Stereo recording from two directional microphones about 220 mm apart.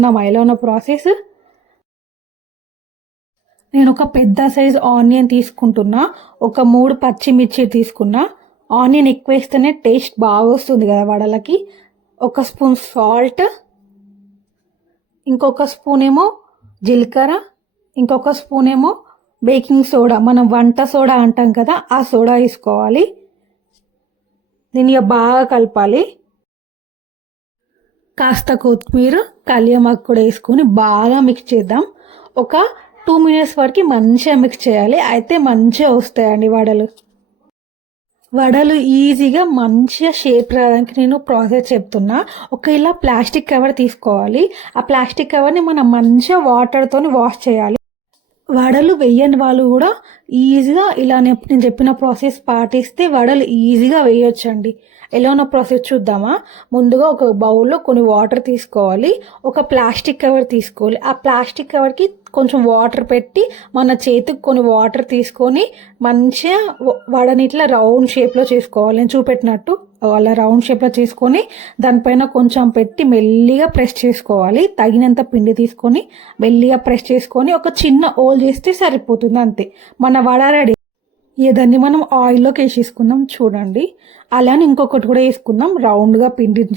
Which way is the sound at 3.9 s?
30° right (ahead or behind).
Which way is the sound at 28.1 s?
40° right (ahead or behind).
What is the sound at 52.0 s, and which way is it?
Speech, 30° right (ahead or behind).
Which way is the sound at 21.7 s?
30° right (ahead or behind).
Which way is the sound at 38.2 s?
40° right (ahead or behind).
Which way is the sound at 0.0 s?
30° right (ahead or behind).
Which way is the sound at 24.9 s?
20° right (ahead or behind).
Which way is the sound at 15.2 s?
25° right (ahead or behind).